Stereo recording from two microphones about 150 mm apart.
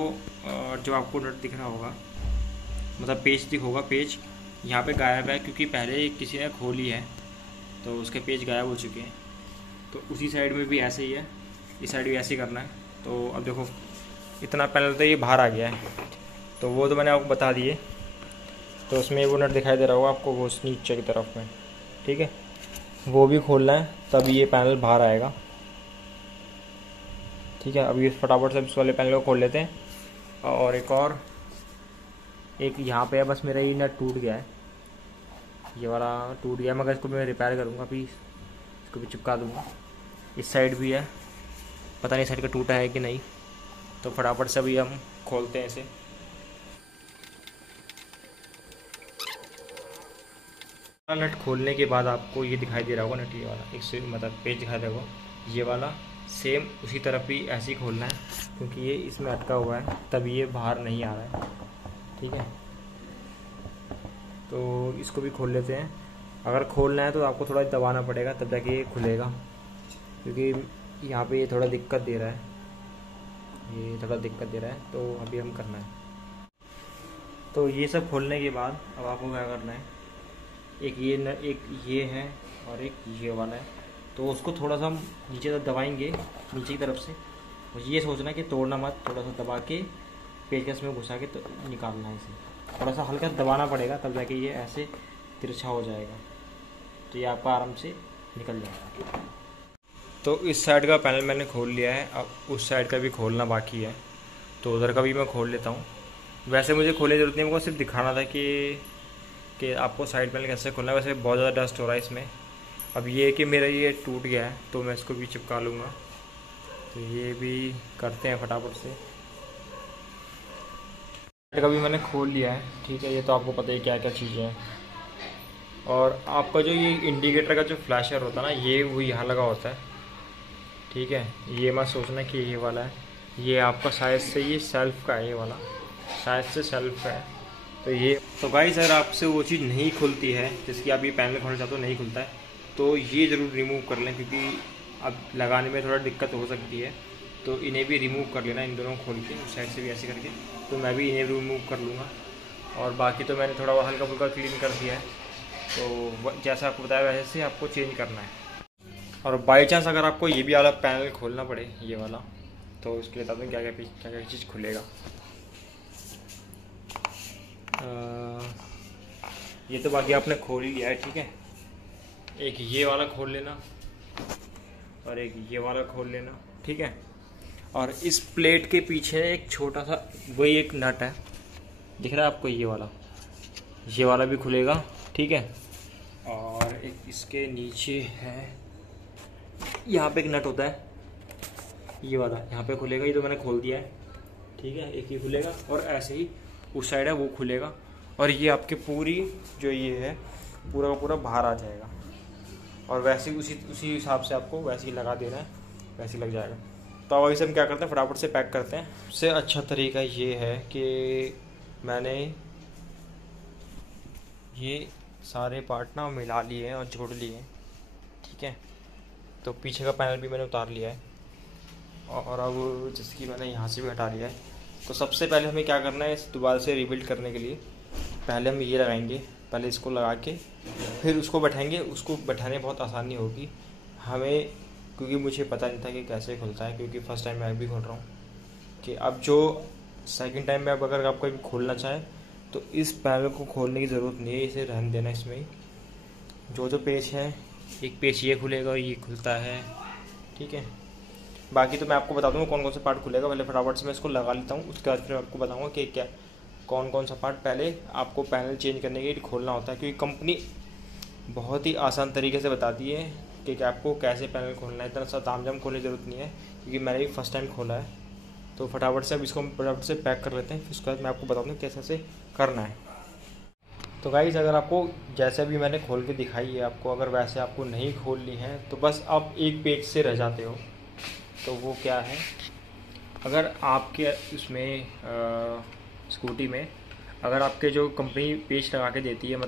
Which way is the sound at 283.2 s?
25° right (ahead or behind).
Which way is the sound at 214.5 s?
5° left (ahead or behind).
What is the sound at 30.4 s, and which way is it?
Speech, 10° left (ahead or behind).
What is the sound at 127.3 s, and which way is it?
Speech, 10° right (ahead or behind).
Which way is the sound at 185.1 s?
40° right (ahead or behind).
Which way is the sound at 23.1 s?
25° right (ahead or behind).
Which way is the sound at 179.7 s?
40° right (ahead or behind).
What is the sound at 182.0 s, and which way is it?
A man's voice, 40° right (ahead or behind).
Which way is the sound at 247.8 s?
5° right (ahead or behind).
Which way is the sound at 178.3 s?
15° right (ahead or behind).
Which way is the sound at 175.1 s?
60° left (ahead or behind).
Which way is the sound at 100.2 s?
5° right (ahead or behind).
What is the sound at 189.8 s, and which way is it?
Speech, 15° left (ahead or behind).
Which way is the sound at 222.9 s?
20° right (ahead or behind).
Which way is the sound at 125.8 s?
15° right (ahead or behind).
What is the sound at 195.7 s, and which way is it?
Speech, 65° left (ahead or behind).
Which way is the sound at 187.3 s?
30° left (ahead or behind).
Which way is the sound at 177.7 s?
5° right (ahead or behind).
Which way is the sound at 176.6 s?
25° left (ahead or behind).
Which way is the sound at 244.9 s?
10° right (ahead or behind).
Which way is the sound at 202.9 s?
30° right (ahead or behind).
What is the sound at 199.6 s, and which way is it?
Speech, 5° right (ahead or behind).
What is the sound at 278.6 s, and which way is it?
Speech, 15° right (ahead or behind).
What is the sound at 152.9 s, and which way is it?
A man's voice, centre (ahead or behind).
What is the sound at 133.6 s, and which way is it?
Speech, 10° left (ahead or behind).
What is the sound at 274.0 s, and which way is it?
Speech, 10° right (ahead or behind).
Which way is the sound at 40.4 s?
15° right (ahead or behind).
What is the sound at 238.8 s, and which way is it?
Speech, 10° right (ahead or behind).